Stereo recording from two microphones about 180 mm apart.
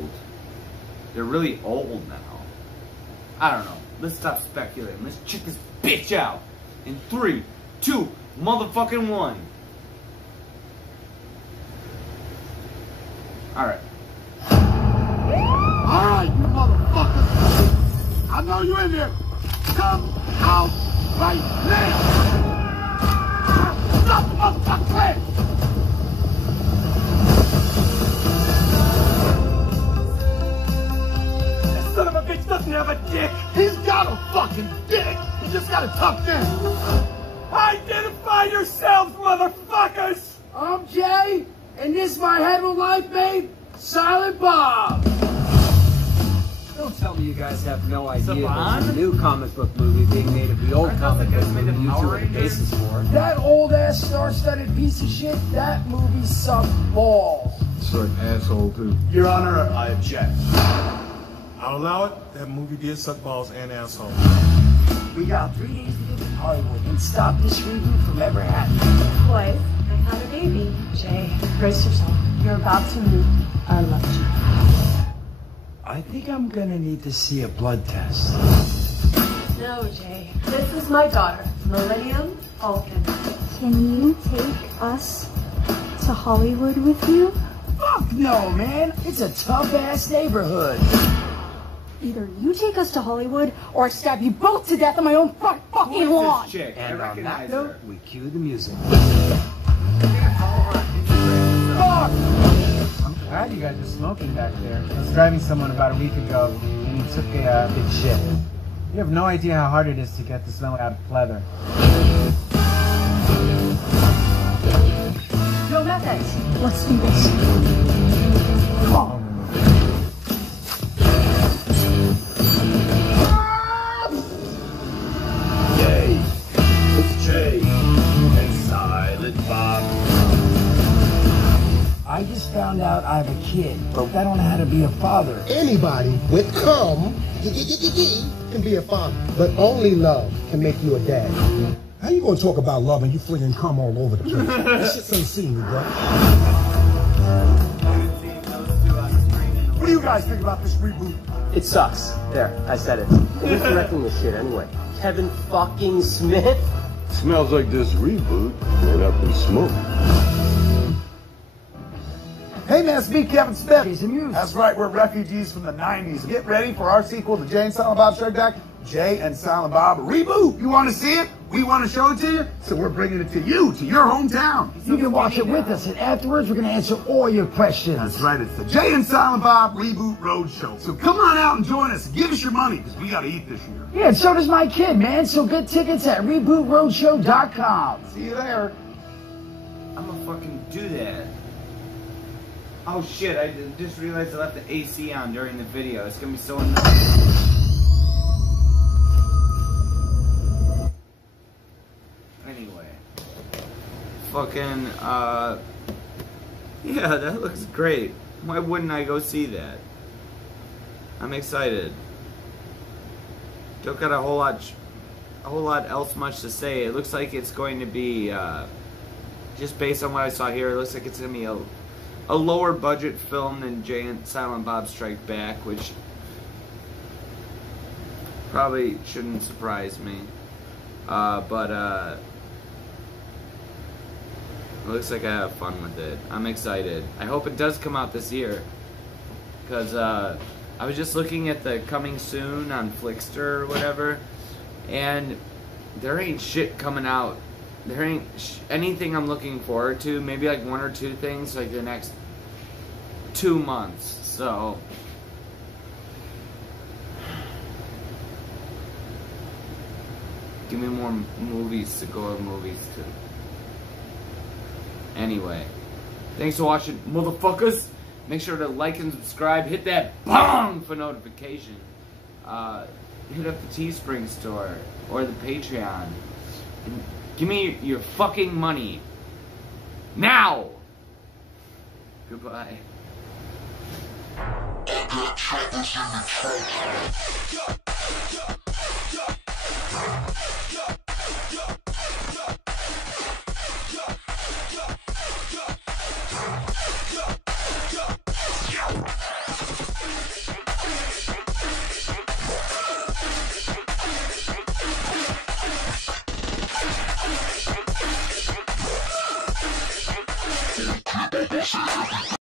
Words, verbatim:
They're really old now. I don't know. Let's stop speculating. Let's check this bitch out. In three, two, motherfucking one. Alright. Alright, you motherfuckers. I know you in there. Come out right now. Stop the motherfucking plan. This son of a bitch doesn't have a dick. He's got a fucking dick. He just got it tucked in. Identify yourselves, motherfuckers. I'm Jay, and this is my head of life mate, Silent Bob. Don't tell me you guys have no idea there's a new comic book movie being made of the old comic book movie you two are the basis for. That old-ass star-studded piece of shit, that movie sucked balls. You're an asshole, too. Your Honor, I object. I'll allow it. That movie did suck balls and asshole. We got three days to get to Hollywood and stop this reboot from ever happening. Boys, I had a baby. Jay, brace yourself. You're about to meet our love child. I think I'm gonna need to see a blood test. No, Jay. This is my daughter, Millennium Falcon. Can you take us to Hollywood with you? Fuck no, man. It's a tough-ass neighborhood. Either you take us to Hollywood, or I stab you both to death on my own front fucking lawn. Chick? And on that note, we cue the music. I'm glad you guys are smoking back there. I was driving someone about a week ago, and he took a uh, big shit. You have no idea how hard it is to get the smell out of pleather. No methods. Let's do this. Come on. Jay, it's Jay and Silent Bob. I just found out I have a kid, but I don't know how to be a father. Anybody with cum can be a father, but only love can make you a dad. How you gonna talk about love and you flinging cum all over the place? That shit's unseemly, bro. What do you guys think about this reboot? It sucks. There, I said it. Who's directing this shit anyway? Kevin fucking Smith? Smells like this reboot made up in smoke. Hey man, it's me, Kevin Smith. That's right, we're refugees from the nineties. Get ready for our sequel to Jay and Silent Bob Strike Back, Jay and Silent Bob Reboot. You want to see it? We want to show it to you, so we're bringing it to you, to your hometown. You can watch it with us, and afterwards we're going to answer all your questions. That's right, it's the Jay and Silent Bob Reboot Roadshow. So come on out and join us. Give us your money, because we got to eat this year. Yeah, and so does my kid, man. So get tickets at reboot roadshow dot com. See you there. I'm going to fucking do that. Oh shit, I just realized I left the A C on during the video. It's gonna be so annoying. Anyway. Fucking, uh... yeah, that looks great. Why wouldn't I go see that? I'm excited. Don't got a whole lot, a whole lot else much to say. It looks like it's going to be, uh... just based on what I saw here, it looks like it's gonna be a... a lower budget film than Jay and Silent Bob Strike Back, which probably shouldn't surprise me. Uh, but uh, it looks like I have fun with it. I'm excited. I hope it does come out this year, because uh, I was just looking at the coming soon on Flickster or whatever, and there ain't shit coming out. There ain't sh anything I'm looking forward to. Maybe like one or two things like the next two months. So give me more movies to go to movies to. Anyway, thanks for watching, motherfuckers. Make sure to like and subscribe. Hit that bong for notification. Uh, hit up the Teespring store or the Patreon. And give me your fucking money. Now! Goodbye. I got choppers in the trunk.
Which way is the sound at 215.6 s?
Centre (ahead or behind).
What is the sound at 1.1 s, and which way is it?
Speech, 5° right (ahead or behind).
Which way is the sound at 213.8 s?
Centre (ahead or behind).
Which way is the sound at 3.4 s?
5° right (ahead or behind).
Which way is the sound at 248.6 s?
Centre (ahead or behind).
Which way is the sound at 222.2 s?
Centre (ahead or behind).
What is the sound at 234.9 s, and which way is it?
Speech, centre (ahead or behind).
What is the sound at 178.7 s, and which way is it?
A man's voice, 15° left (ahead or behind).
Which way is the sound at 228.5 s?
5° right (ahead or behind).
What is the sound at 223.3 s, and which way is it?
Speech, 5° right (ahead or behind).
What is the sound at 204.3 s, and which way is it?
Speech, centre (ahead or behind).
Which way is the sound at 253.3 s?
Centre (ahead or behind).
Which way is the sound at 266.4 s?
Centre (ahead or behind).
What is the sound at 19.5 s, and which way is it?
Speech, 15° left (ahead or behind).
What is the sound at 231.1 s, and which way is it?
Speech, centre (ahead or behind).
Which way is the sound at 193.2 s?
5° right (ahead or behind).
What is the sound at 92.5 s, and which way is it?
A woman's voice, 15° left (ahead or behind).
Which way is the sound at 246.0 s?
Centre (ahead or behind).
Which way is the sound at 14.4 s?
15° left (ahead or behind).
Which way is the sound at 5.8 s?
10° right (ahead or behind).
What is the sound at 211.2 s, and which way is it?
Speech, centre (ahead or behind).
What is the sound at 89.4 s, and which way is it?
A woman's voice, 15° left (ahead or behind).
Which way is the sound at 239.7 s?
5° right (ahead or behind).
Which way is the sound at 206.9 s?
Centre (ahead or behind).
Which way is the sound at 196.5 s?
15° left (ahead or behind).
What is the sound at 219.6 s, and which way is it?
Speech, centre (ahead or behind).